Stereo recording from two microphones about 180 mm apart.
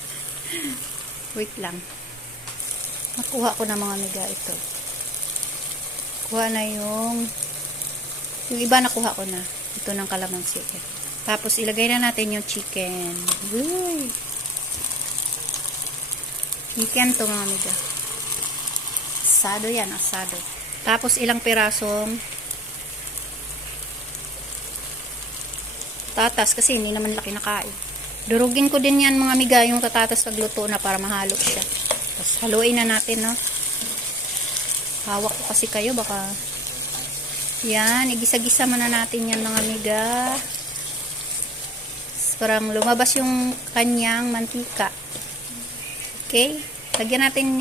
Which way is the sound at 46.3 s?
Centre (ahead or behind).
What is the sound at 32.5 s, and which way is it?
Speech, centre (ahead or behind).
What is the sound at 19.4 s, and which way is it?
Speech, 15° left (ahead or behind).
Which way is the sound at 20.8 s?
Centre (ahead or behind).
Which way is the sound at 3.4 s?
10° right (ahead or behind).